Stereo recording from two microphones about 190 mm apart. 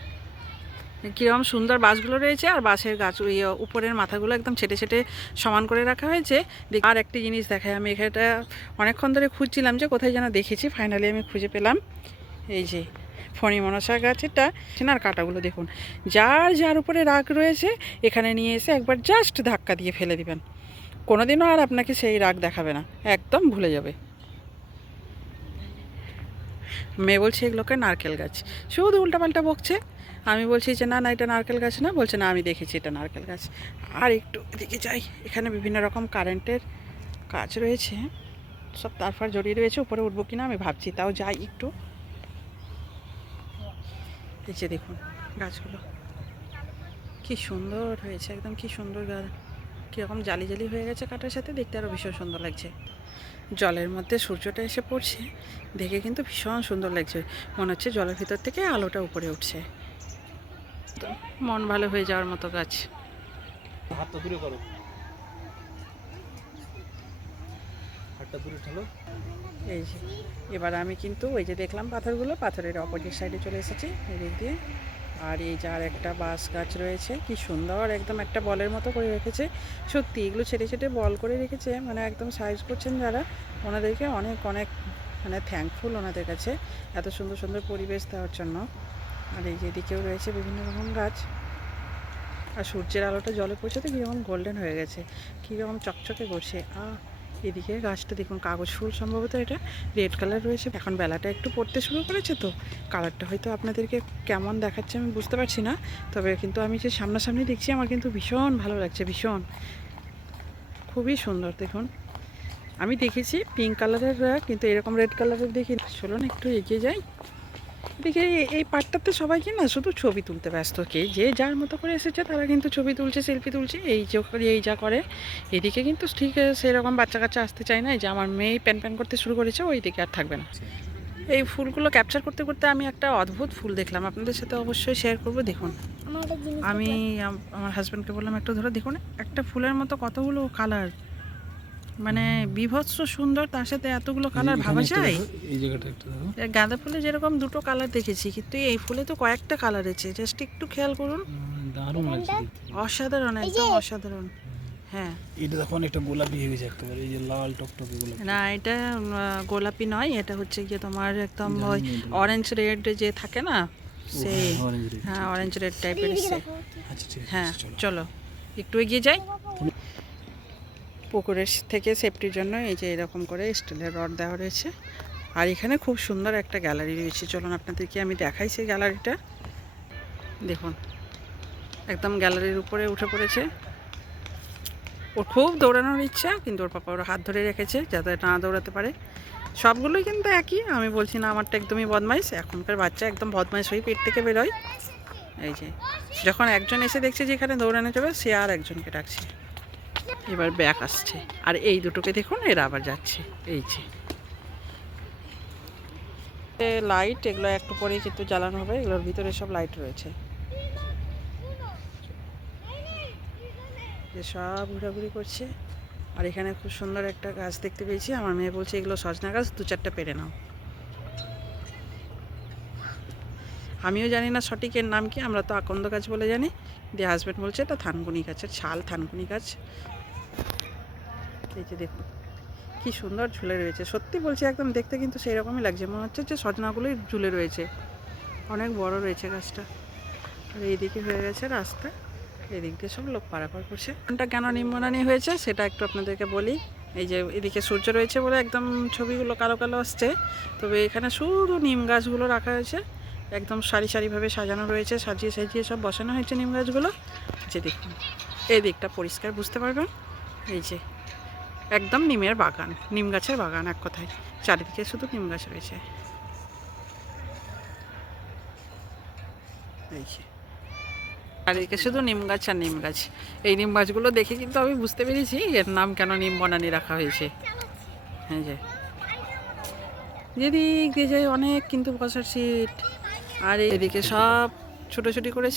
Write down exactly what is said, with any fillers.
কীরকম সুন্দর বাঁশগুলো রয়েছে, আর বাঁশের গাছ ইয়ে উপরের মাথাগুলো একদম ছেটে ছেটে সমান করে রাখা হয়েছে। আর একটি জিনিস দেখায়, আমি এখানটা অনেকক্ষণ ধরে খুঁজছিলাম যে কোথায় যেন দেখেছি, ফাইনালি আমি খুঁজে পেলাম। এই যে ফণি মনসা গাছেরটা আর কাঁটাগুলো দেখুন, যার যার উপরে রাগ রয়েছে এখানে নিয়ে এসে একবার জাস্ট ধাক্কা দিয়ে ফেলে দিবেন, কোনোদিনও আর আপনাকে সেই রাগ দেখাবে না, একদম ভুলে যাবে। মেয়ে বলছে এগুলোকে নারকেল গাছ, শুধু উল্টাপাল্টা বকছে। আমি বলছি যে না না এটা নারকেল গাছ না, বলছে না আমি দেখেছি এটা নারকেল গাছ। আর একটু এদিকে যাই, এখানে বিভিন্ন রকম কারেন্টের কাজ রয়েছে, সব তারপর জড়িয়ে রয়েছে, উপরে উঠবো কিনা আমি ভাবছি, তাও যাই একটু। এই যে দেখুন গাছগুলো কি সুন্দর হয়েছে, একদম কি সুন্দর গাছ, কীরকম জালি জালি হয়ে গেছে কাটার সাথে, দেখতে আরও ভীষণ সুন্দর লাগছে। জলের মধ্যে সূর্যটা এসে পড়ছে, দেখে কিন্তু ভীষণ সুন্দর লাগছে, মনে হচ্ছে জলের ভিতর থেকে আলোটা উপরে উঠছে, তো মন ভালো হয়ে যাওয়ার মতো গাছ। হাতটা দূরে করো, হাতটা দূরে ঠেলো। এই যে এবার আমি কিন্তু ওই যে দেখলাম পাথরগুলো, পাথরের অপোজিট সাইডে চলে এসেছি এদিক দিয়ে। আর এই যার একটা বাঁশ গাছ রয়েছে, কি সুন্দর একদম একটা বলের মতো করে রেখেছে, সত্যি এগুলো ছেটে ছেটে বল করে রেখেছে, মানে একদম সাইজ করছেন যারা, ওনাদেরকে অনেক অনেক মানে থ্যাঙ্কফুল ওনাদের কাছে এত সুন্দর সুন্দর পরিবেশ দেওয়ার জন্য। আর এই যে এদিকেও রয়েছে বিভিন্ন রকম গাছ, আর সূর্যের আলোটা জলে পৌঁছাতে কীরকম গোল্ডেন হয়ে গেছে, কীরকম চকচকে করছে। আর এদিকে গাছটা দেখুন কাগজ ফুল, সম্ভবত এটা রেড কালার রয়েছে, এখন বেলাটা একটু পড়তে শুরু করেছে, তো কালারটা হয়তো আপনাদেরকে কেমন দেখাচ্ছে আমি বুঝতে পারছি না, তবে কিন্তু আমি যে সামনাসামনি দেখছি আমার কিন্তু ভীষণ ভালো লাগছে, ভীষণ খুবই সুন্দর। দেখুন আমি দেখেছি পিঙ্ক কালারের, কিন্তু এরকম রেড কালারের দেখি। চলুন একটু এগিয়ে যাই। দেখে এই পার্টটাতে সবাইকে না শুধু ছবি তুলতে ব্যস্ত, কে যে যার মতো করে এসেছে তারা কিন্তু ছবি তুলছে, সেলফি তুলছে, এই যে এই যা করে। এদিকে কিন্তু ঠিক সেরকম বাচ্চা কাচ্চা আসতে চায় না, এই যে আমার মেয়ে প্যান প্যান করতে শুরু করেছে, ওই দিকে আর থাকবে না। এই ফুলগুলো ক্যাপচার করতে করতে আমি একটা অদ্ভুত ফুল দেখলাম, আপনাদের সাথে অবশ্যই শেয়ার করব। দেখুন আমি আমার হাজব্যান্ডকে বললাম একটু ধরো, দেখুন একটা ফুলের মতো কতগুলো কালার, মানে বিভৎস সুন্দর, তার সাথে এতগুলো কালার ভাবা যায়। এই জায়গাটা একটু দেখো, গাঁদা ফুলে যেরকম দুটো কালার দেখেছি, কিন্তু এই ফুলে তো কয়েকটা কালার আছে, জাস্ট একটু খেয়াল করুন, দারুণ লাগছে, অসাধারণ, একদম অসাধারণ। হ্যাঁ এটা দেখো অনেকটা গোলাপি হয়ে গেছে একেবারে, এই যে লাল টকটকে গোলাপি না, এটা গোলাপি নয়, এটা হচ্ছে গিয়ে তোমার একদম ওই অরেঞ্জ রেড যে থাকে না, সেই হ্যাঁ অরেঞ্জ রেড টাইপের এসে। আচ্ছা ঠিক আছে, হ্যাঁ চলো একটু এগিয়ে যাই। পুকুরের থেকে সেফটির জন্য এই যে এরকম করে স্টিলের রড দেওয়া রয়েছে, আর এখানে খুব সুন্দর একটা গ্যালারি রয়েছে, চলুন আপনাদেরকে আমি দেখাই সেই গ্যালারিটা। দেখুন একদম গ্যালারির উপরে উঠে পড়েছে, ওর খুব দৌড়ানোর ইচ্ছা, কিন্তু ওর পাপা ওর হাত ধরে রেখেছে যাতে না দৌড়াতে পারে। সবগুলোই কিন্তু একই, আমি বলছি না আমারটা একদমই বদমাইশ, এখনকার বাচ্চা একদম বদমাইশ হয়ে পেট থেকে বেরোয়। এই যে যখন একজন এসে দেখছে যে এখানে দৌড়ানো যাবে, সে আর একজনকে ডাকছে, এবার ব্যাক আসছে, আর এই দুটোকে দেখুন এরা আবার যাচ্ছে। এই যে লাইট, এগুলো একটু পরেই কিন্তু জ্বালানো হবে, এগুলোর ভিতরে সব লাইট রয়েছে, যে সব ঘোরাঘুরি করছে। আর এখানে খুব সুন্দর একটা গাছ দেখতে পেয়েছি, আমার মেয়ে বলছে এগুলো সজনা গাছ, দু চারটা পেরে নাও। আমিও জানি না সঠিকের নাম কি, আমরা তো আকন্দ গাছ বলে জানি, দিয়ে হাজব্যান্ড বলছে এটা থানকুনি গাছের ছাল, থানকুনি গাছ। এই যে দেখুন কি সুন্দর ঝুলে রয়েছে, সত্যি বলছি একদম দেখতে কিন্তু সেই রকমই লাগছে, মনে হচ্ছে যে সজনাগুলোই ঝুলে রয়েছে, অনেক বড় রয়েছে গাছটা। আর এইদিকে হয়ে গেছে রাস্তা, এদিক দিয়ে সব লোক পারাপার করছে। কোনটা কেন নিম্নমানি হয়েছে সেটা একটু আপনাদেরকে বলি। এই যে এদিকে সূর্য রয়েছে বলে একদম ছবিগুলো কালো কালো আসছে, তবে এখানে শুধু নিম গাছগুলো রাখা হয়েছে, একদম সারি সারিভাবে সাজানো রয়েছে, সাজিয়ে সাজিয়ে সব বসানো হয়েছে নিম গাছগুলো। যে দেখুন এই দিকটা পরিষ্কার বুঝতে পারবেন, এই যে একদম নিমের বাগান, নিম গাছের বাগান, এক কথায় চারিদিকে শুধু নিম গাছ রয়েছে। এই যে চারিদিকে শুধু নিম গাছ আর নিম গাছ। এই নিম গাছগুলো দেখে কিন্তু আমি বুঝতে পেরেছি এর নাম কেন নিম বনানি রাখা হয়েছে। হ্যাঁ যে যেদিক দিয়ে যায় অনেক কিন্তু বসার সিট, আর এদিকে সব ছোটাছুটি করেছে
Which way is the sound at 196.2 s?
5° left (ahead or behind).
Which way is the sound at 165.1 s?
5° right (ahead or behind).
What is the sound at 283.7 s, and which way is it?
A man's voice, centre (ahead or behind).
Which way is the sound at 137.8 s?
5° left (ahead or behind).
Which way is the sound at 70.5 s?
5° right (ahead or behind).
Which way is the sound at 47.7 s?
Centre (ahead or behind).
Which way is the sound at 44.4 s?
Centre (ahead or behind).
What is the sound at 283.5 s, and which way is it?
Speech, 10° right (ahead or behind).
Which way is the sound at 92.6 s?
Centre (ahead or behind).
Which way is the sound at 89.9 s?
Centre (ahead or behind).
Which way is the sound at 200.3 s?
Centre (ahead or behind).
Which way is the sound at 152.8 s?
5° left (ahead or behind).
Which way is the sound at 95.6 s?
Centre (ahead or behind).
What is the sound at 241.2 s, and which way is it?
Speech, 5° left (ahead or behind).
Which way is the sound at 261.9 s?
Centre (ahead or behind).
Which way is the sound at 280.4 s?
10° right (ahead or behind).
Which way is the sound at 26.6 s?
Centre (ahead or behind).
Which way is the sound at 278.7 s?
65° left (ahead or behind).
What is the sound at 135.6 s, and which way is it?
Speech, 25° right (ahead or behind).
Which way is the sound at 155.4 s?
40° right (ahead or behind).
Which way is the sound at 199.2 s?
20° left (ahead or behind).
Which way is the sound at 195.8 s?
25° left (ahead or behind).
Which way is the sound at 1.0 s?
5° left (ahead or behind).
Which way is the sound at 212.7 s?
30° left (ahead or behind).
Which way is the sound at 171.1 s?
5° left (ahead or behind).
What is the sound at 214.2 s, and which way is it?
Speech, centre (ahead or behind).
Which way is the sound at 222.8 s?
45° left (ahead or behind).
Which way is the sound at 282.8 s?
50° left (ahead or behind).